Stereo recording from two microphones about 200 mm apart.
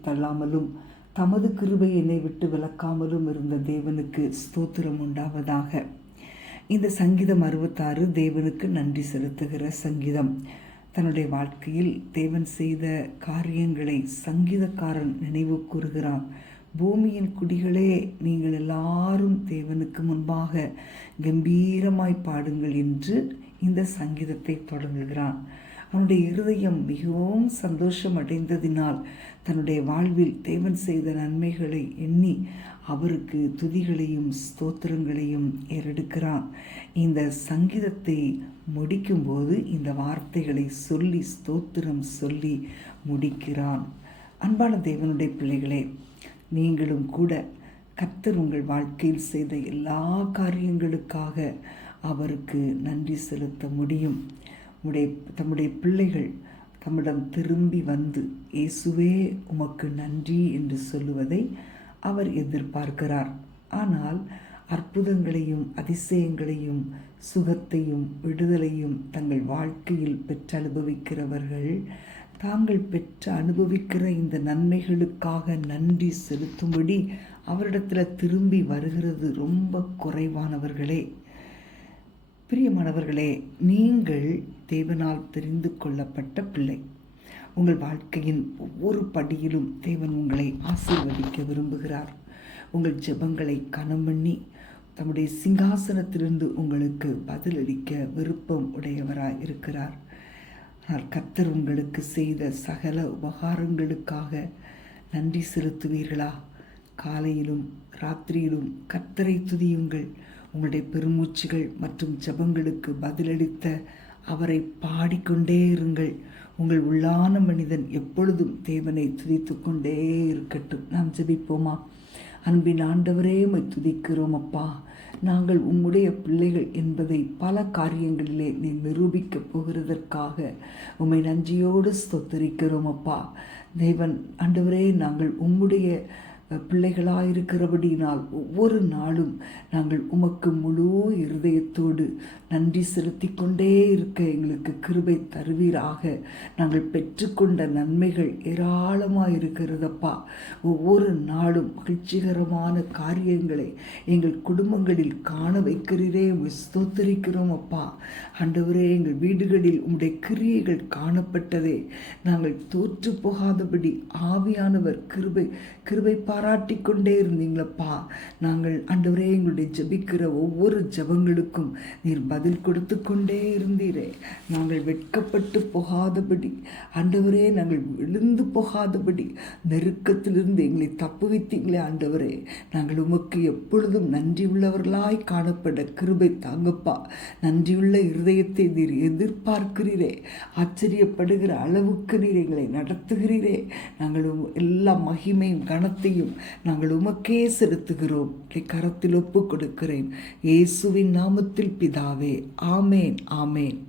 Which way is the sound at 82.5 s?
35° left (ahead or behind).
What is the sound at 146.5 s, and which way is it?
Speech, 35° left (ahead or behind).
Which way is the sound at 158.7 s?
35° left (ahead or behind).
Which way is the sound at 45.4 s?
35° left (ahead or behind).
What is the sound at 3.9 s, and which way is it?
Speech, 35° left (ahead or behind).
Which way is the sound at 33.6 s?
30° left (ahead or behind).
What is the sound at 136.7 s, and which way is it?
Speech, 30° left (ahead or behind).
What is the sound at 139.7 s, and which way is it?
Speech, 30° left (ahead or behind).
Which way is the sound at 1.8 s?
25° left (ahead or behind).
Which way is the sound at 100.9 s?
40° left (ahead or behind).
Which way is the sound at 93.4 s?
40° left (ahead or behind).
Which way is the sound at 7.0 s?
35° left (ahead or behind).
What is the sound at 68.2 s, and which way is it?
A man's voice, 35° left (ahead or behind).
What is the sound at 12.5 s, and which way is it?
Speech, 35° left (ahead or behind).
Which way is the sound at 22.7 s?
30° left (ahead or behind).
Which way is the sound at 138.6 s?
30° left (ahead or behind).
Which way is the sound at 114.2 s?
40° left (ahead or behind).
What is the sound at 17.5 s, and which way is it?
Speech, 30° left (ahead or behind).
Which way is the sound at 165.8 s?
35° left (ahead or behind).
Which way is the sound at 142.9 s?
30° left (ahead or behind).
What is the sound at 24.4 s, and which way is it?
Speech, 50° left (ahead or behind).